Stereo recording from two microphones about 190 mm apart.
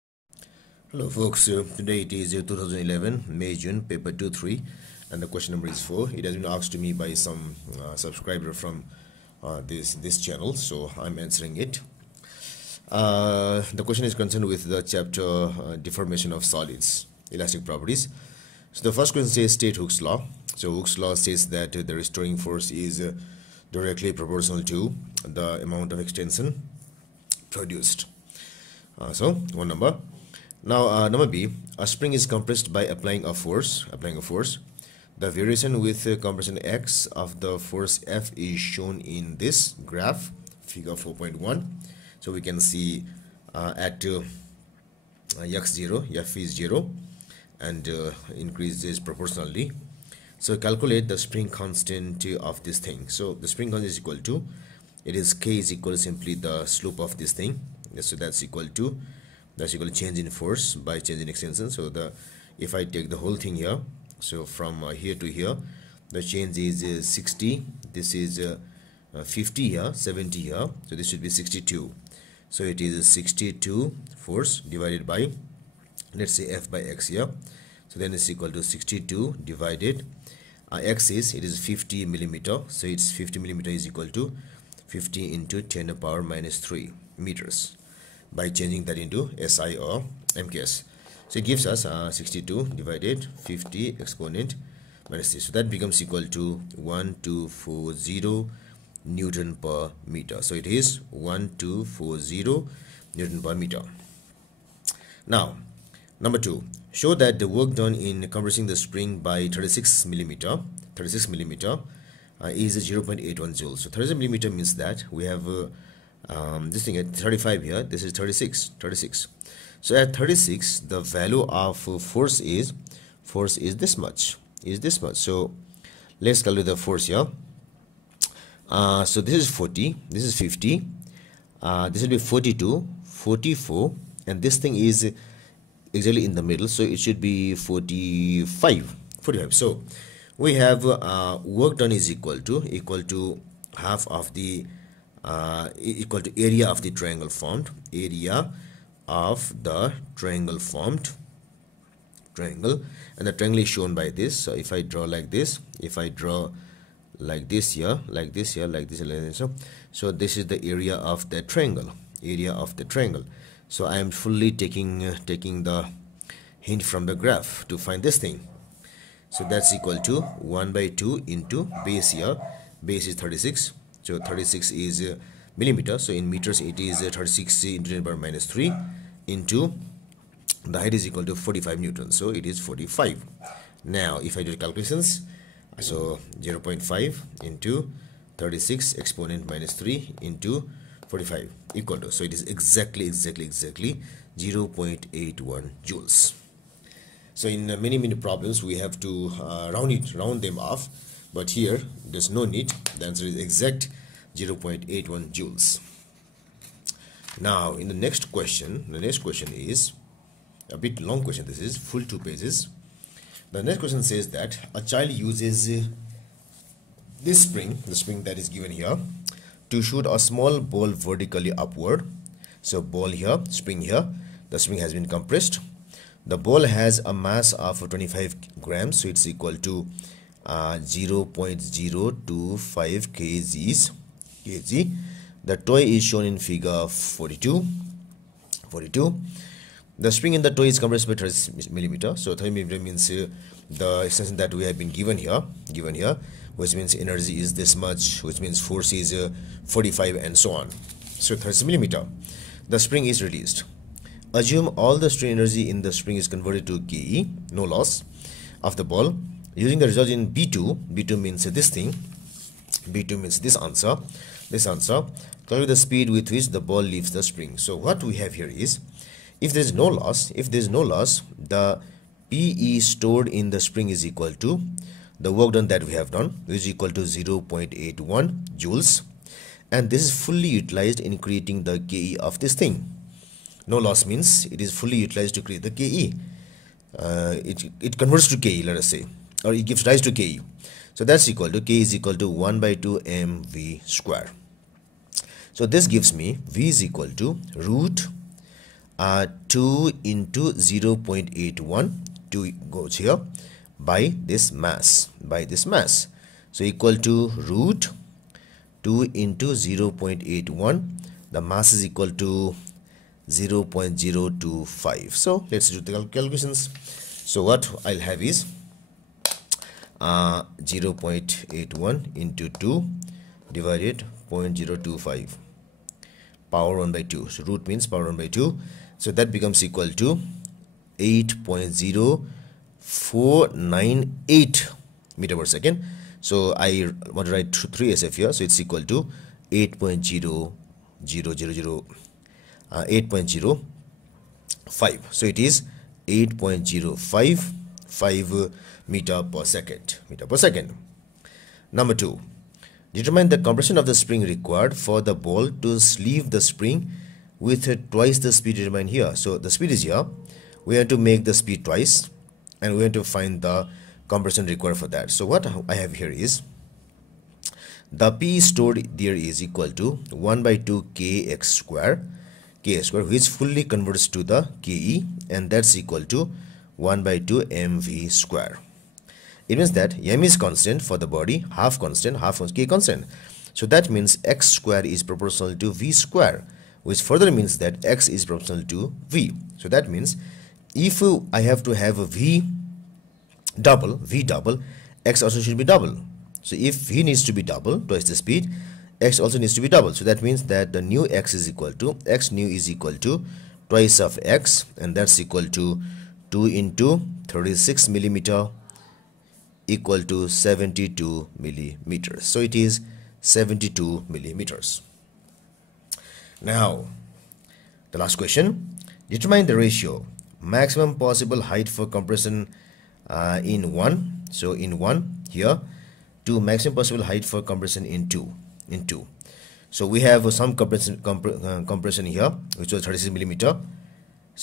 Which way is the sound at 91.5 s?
55° left (ahead or behind).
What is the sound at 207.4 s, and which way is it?
Speech, 45° left (ahead or behind).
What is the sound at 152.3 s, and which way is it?
Speech, 55° left (ahead or behind).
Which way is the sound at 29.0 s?
45° left (ahead or behind).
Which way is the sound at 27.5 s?
45° left (ahead or behind).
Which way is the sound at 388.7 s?
40° left (ahead or behind).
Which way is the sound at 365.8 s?
45° left (ahead or behind).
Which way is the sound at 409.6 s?
45° left (ahead or behind).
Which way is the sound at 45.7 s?
50° left (ahead or behind).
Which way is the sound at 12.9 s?
45° left (ahead or behind).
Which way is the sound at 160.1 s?
50° left (ahead or behind).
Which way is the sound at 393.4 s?
45° left (ahead or behind).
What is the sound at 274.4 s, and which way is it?
Speech, 40° left (ahead or behind).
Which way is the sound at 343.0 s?
45° left (ahead or behind).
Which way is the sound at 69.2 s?
50° left (ahead or behind).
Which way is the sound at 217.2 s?
35° left (ahead or behind).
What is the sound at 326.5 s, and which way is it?
Speech, 45° left (ahead or behind).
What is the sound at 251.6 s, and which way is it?
Speech, 40° left (ahead or behind).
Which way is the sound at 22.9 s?
40° left (ahead or behind).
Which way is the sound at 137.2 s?
40° left (ahead or behind).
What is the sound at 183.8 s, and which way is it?
Speech, 55° left (ahead or behind).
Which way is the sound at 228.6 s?
40° left (ahead or behind).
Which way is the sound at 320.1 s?
45° left (ahead or behind).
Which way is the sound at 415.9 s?
45° left (ahead or behind).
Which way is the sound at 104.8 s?
50° left (ahead or behind).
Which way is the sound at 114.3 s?
50° left (ahead or behind).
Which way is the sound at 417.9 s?
50° left (ahead or behind).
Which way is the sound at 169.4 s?
55° left (ahead or behind).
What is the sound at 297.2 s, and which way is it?
Speech, 40° left (ahead or behind).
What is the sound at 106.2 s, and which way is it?
A man's voice, 50° left (ahead or behind).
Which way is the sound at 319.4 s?
45° left (ahead or behind).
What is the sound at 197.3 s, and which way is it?
Speech, 40° left (ahead or behind).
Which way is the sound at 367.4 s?
45° left (ahead or behind).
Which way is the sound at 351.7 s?
45° left (ahead or behind).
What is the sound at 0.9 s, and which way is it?
Speech, 50° left (ahead or behind).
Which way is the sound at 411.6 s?
45° left (ahead or behind).